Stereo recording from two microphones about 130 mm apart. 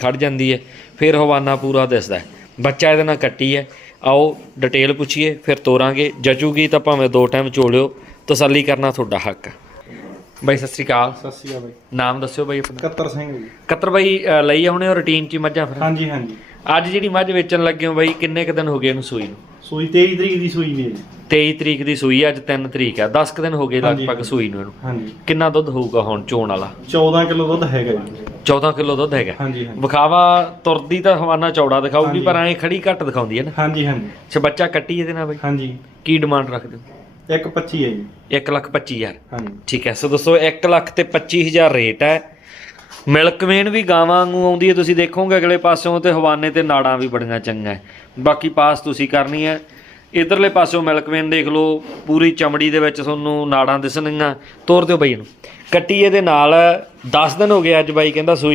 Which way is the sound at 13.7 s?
Centre (ahead or behind).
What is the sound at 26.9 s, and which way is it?
A man's voice, 20° right (ahead or behind).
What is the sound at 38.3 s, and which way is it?
Speech, centre (ahead or behind).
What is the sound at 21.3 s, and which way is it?
Speech, centre (ahead or behind).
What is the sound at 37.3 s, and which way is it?
A man's voice, 25° right (ahead or behind).